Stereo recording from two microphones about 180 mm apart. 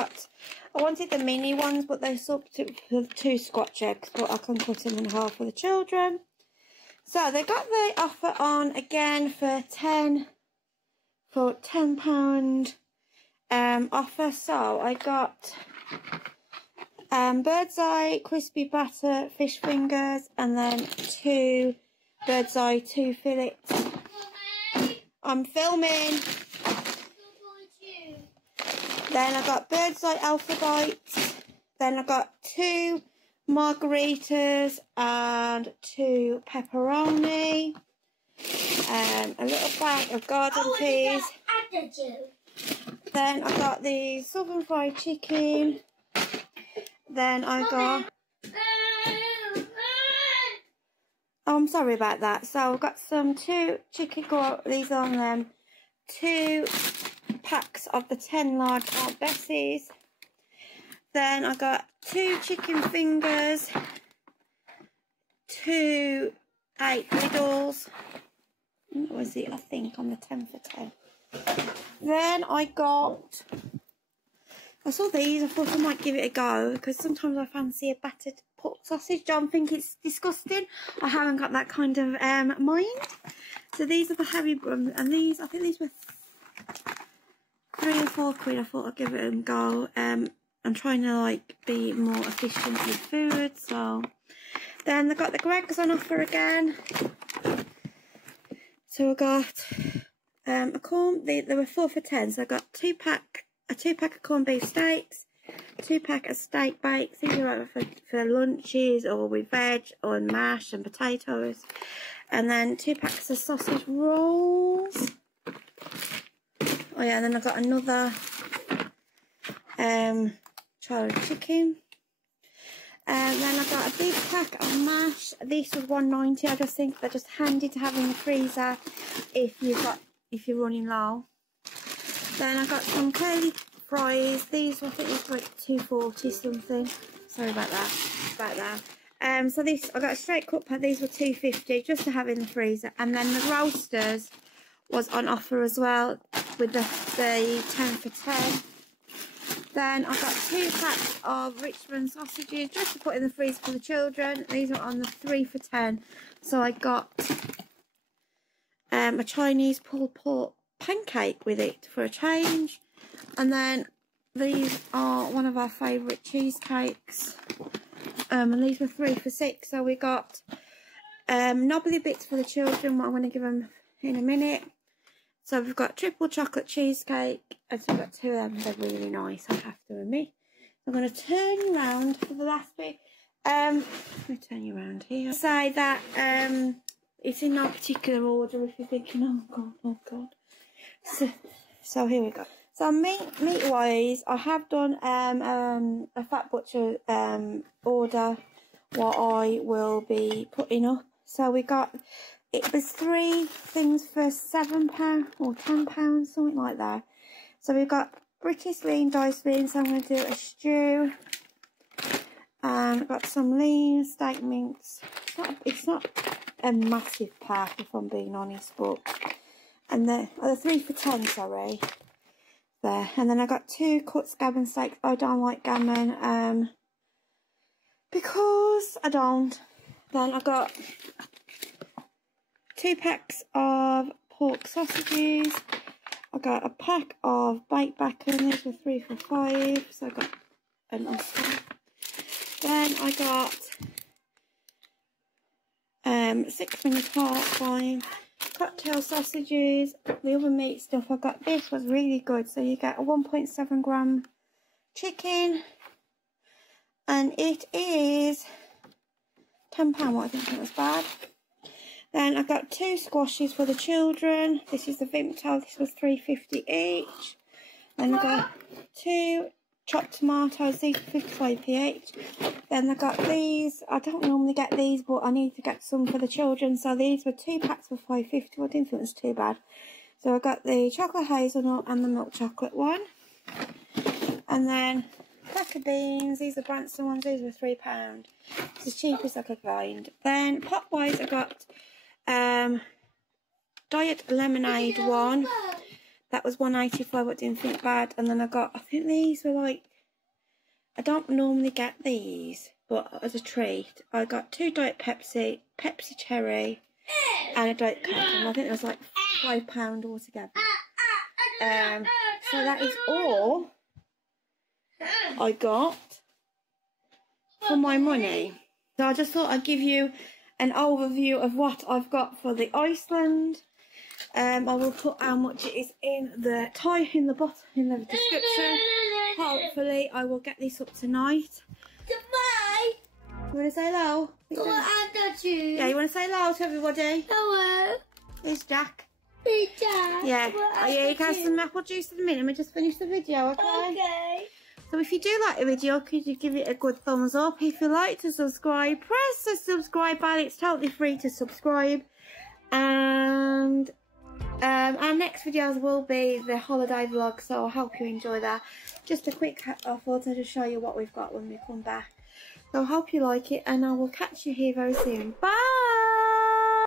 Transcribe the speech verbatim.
cut. I wanted the mini ones, but they swapped it for two Scotch eggs, but I can cut them in half for the children. So they got the offer on again for ten for ten pound um offer. So I got um Bird's Eye crispy batter fish fingers, and then two Bird's Eye two fillets. I'm filming. Then I got Bird's Eye Alpha Bites. Then I got two margaritas and two pepperoni. Um, a little bag of garden oh, peas. Then I got the southern fried chicken. Then I got... Oh, I'm sorry about that. So I've got some two chicken... Go these on them. Two packs of the ten large Aunt Bessie's. Then I got two chicken fingers, two eight Liddles. What was it? I think on the ten for ten. Then I got, I saw these, I thought I might give it a go, because sometimes I fancy a battered pork sausage. John think it's disgusting. I haven't got that kind of um, mind. So these are the heavy ones, and these, I think these were three or four quid. I thought I'd give it a go. Um, I'm trying to like be more efficient with food. So then I got the Greggs on offer again. So I got um, a corn. They, they were four for ten. So I got two pack, a two pack of corned beef steaks, two pack of steak bakes. These are right for for lunches or with veg or mash and potatoes, and then two packs of sausage rolls. Oh yeah, and then I got another um, charred chicken. And then I got a big pack of mash. This was one ninety. I just think they're just handy to have in the freezer if you've got if you're running low. Then I got some curly fries. These I think it's like two forty something. Sorry about that. About that. Um, so this I got a straight cut pack. These were two fifty just to have in the freezer. And then the roasters was on offer as well with the, the ten for ten. Then I got two packs of Richmond sausages just to put in the freezer for the children. These are on the three for ten. So I got um, a Chinese pulled pork pancake with it for a change. And then these are one of our favourite cheesecakes. Um, and these were three for six. So we got um, knobbly bits for the children, what I'm going to give them in a minute. So we've got triple chocolate cheesecake, and so I've got two of them. They're really nice, I have to admit. I'm going to turn you around for the last bit. Um, let me turn you around here. Say that um, it's in no particular order if you're thinking, oh god, oh god. So, so here we go. So meat, meat wise, I have done um, um, a Fat Butcher um, order. what I will be putting up. So we got, it was three things for seven pounds or ten pounds, something like that. So we've got British lean diced beans, so I'm going to do a stew. And I've got some lean steak mince. It's not, it's not a massive pack, if I'm being honest, but, and the, oh, the three for ten, sorry. There. And then I got two cut gammon steaks. I don't like gammon, um, because I don't. Then I got two packs of pork sausages. I got a pack of baked bacon. These were three for five. So I got an Oscar. Then I got um six mini part fine cocktail sausages. The other meat stuff I got, this was really good. So you get a one point seven gram chicken, and it is ten pounds. I think it was bad. Then I got two squashes for the children. This is the Vimto. This was three fifty each. And I got two chopped tomatoes. These were fifty-five p each. Then I got these. I don't normally get these, but I need to get some for the children. So these were two packs for five fifty. I didn't think it was too bad. So I got the chocolate hazelnut and the milk chocolate one. And then pack of beans. These are Branson ones. These were three pounds. It's as cheap as I could find. Then pot wise, I got um diet lemonade one. That was one eighty-five. I didn't think bad. And then I got, I think these were like, I don't normally get these, but as a treat, I got two Diet Pepsi, Pepsi Cherry, and a Diet Coke. And I think it was like five pounds altogether. Um, so that is all I got for my money. So I just thought I'd give you an overview of what I've got for the Iceland. Um, I will put how much it is in the tie in the bottom in the description. Hopefully, I will get this up tonight. Goodbye. You want to say hello? Yeah, you want to say hello to everybody? Hello. Here's Jack. Hey Jack. Yeah. Oh, yeah, you can have some apple juice in a minute. Let me just finish the video, okay? Okay. So if you do like the video, could you give it a good thumbs up? If you like to subscribe, press the subscribe button. It's totally free to subscribe. And um, our next videos will be the holiday vlog, so I hope you enjoy that. Just a quick I thought I'd just show you what we've got when we come back. So I hope you like it, and I will catch you here very soon. Bye!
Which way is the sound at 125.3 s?
Centre (ahead or behind).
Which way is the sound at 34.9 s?
5° right (ahead or behind).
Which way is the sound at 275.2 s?
15° left (ahead or behind).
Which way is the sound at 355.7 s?
5° left (ahead or behind).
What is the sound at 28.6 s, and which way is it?
Speech, 15° left (ahead or behind).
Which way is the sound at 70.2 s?
15° right (ahead or behind).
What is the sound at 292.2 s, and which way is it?
Speech, centre (ahead or behind).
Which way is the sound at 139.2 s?
Centre (ahead or behind).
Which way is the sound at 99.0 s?
5° left (ahead or behind).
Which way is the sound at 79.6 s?
10° left (ahead or behind).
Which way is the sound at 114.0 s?
25° left (ahead or behind).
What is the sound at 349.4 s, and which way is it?
Speech, 10° right (ahead or behind).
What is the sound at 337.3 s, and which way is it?
Speech, 25° right (ahead or behind).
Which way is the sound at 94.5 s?
5° right (ahead or behind).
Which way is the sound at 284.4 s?
20° left (ahead or behind).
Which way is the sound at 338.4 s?
20° left (ahead or behind).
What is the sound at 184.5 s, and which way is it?
Speech, 5° left (ahead or behind).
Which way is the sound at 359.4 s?
15° left (ahead or behind).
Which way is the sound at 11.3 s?
10° right (ahead or behind).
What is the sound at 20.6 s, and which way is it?
Speech, 25° left (ahead or behind).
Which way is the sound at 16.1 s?
55° left (ahead or behind).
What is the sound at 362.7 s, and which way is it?
Speech, 5° right (ahead or behind).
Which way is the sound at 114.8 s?
15° left (ahead or behind).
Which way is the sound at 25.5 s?
15° left (ahead or behind).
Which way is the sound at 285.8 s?
20° right (ahead or behind).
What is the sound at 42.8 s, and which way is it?
Speech, 10° left (ahead or behind).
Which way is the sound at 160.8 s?
Centre (ahead or behind).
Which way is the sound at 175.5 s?
Centre (ahead or behind).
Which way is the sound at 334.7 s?
55° right (ahead or behind).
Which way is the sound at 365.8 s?
10° right (ahead or behind).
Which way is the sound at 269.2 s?
Centre (ahead or behind).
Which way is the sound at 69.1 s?
Centre (ahead or behind).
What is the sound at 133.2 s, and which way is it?
A child's voice, 25° right (ahead or behind).